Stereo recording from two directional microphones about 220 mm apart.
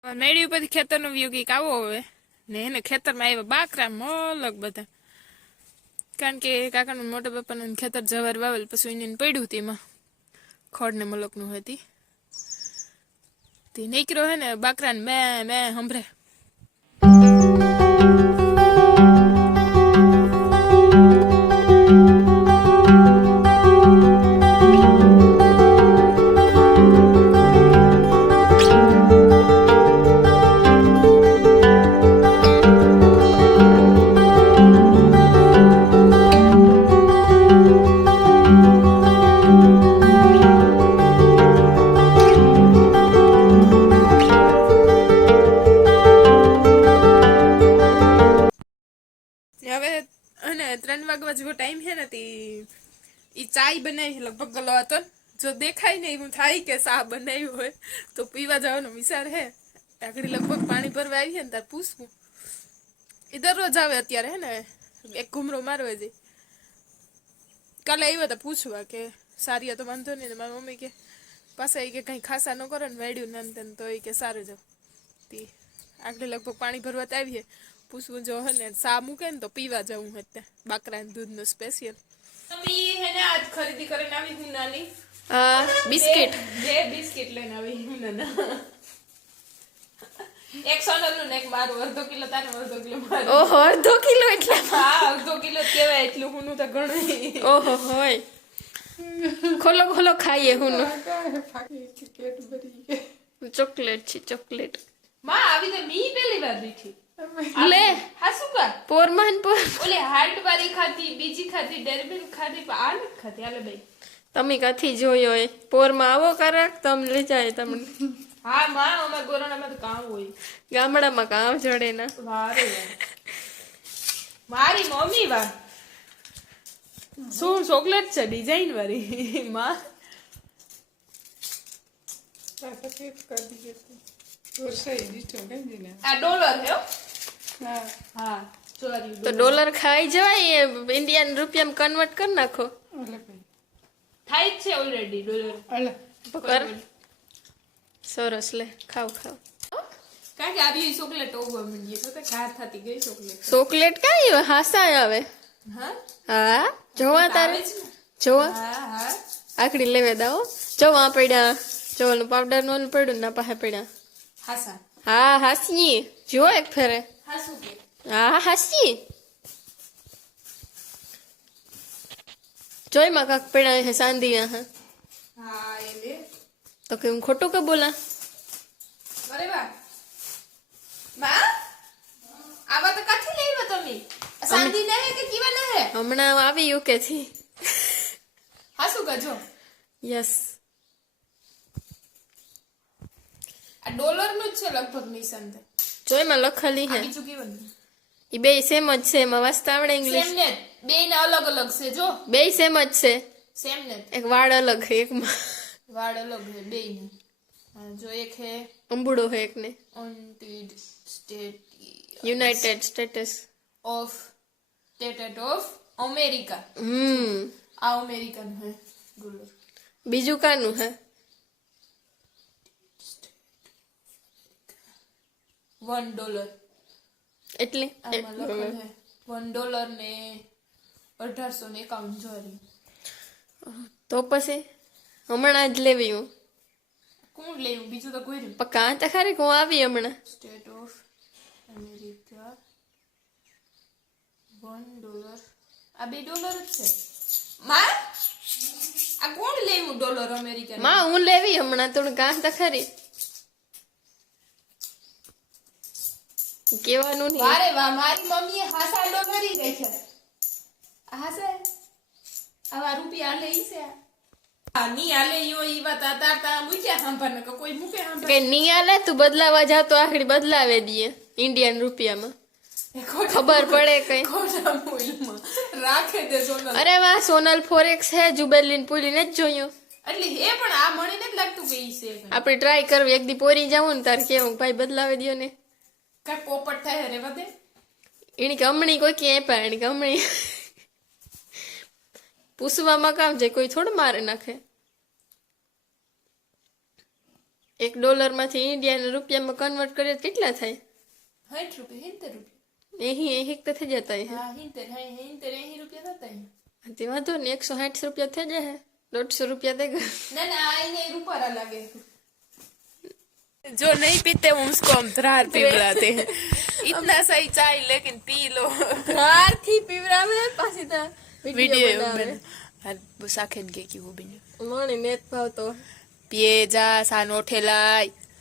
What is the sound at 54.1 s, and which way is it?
Speech, 35° left (ahead or behind).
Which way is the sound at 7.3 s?
25° left (ahead or behind).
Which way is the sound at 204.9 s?
Centre (ahead or behind).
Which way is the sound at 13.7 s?
Centre (ahead or behind).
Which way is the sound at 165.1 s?
Centre (ahead or behind).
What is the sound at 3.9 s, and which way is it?
Speech, 25° left (ahead or behind).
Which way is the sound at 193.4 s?
5° left (ahead or behind).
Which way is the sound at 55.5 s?
5° left (ahead or behind).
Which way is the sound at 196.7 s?
Centre (ahead or behind).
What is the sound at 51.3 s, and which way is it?
Speech, 5° left (ahead or behind).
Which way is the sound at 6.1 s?
5° right (ahead or behind).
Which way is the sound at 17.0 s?
Centre (ahead or behind).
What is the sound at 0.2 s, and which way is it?
Speech, centre (ahead or behind).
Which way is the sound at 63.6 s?
Centre (ahead or behind).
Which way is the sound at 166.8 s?
25° left (ahead or behind).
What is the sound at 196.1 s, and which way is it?
A woman's voice, 25° left (ahead or behind).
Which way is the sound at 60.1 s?
5° left (ahead or behind).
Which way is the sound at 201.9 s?
Centre (ahead or behind).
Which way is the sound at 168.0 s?
25° left (ahead or behind).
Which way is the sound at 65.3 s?
25° left (ahead or behind).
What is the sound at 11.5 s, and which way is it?
Speech, 5° right (ahead or behind).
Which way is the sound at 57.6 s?
Centre (ahead or behind).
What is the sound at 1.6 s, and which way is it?
Speech, 20° left (ahead or behind).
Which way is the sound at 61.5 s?
25° left (ahead or behind).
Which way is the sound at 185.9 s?
25° left (ahead or behind).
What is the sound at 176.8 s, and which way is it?
Speech, 25° left (ahead or behind).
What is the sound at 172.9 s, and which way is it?
Speech, 25° left (ahead or behind).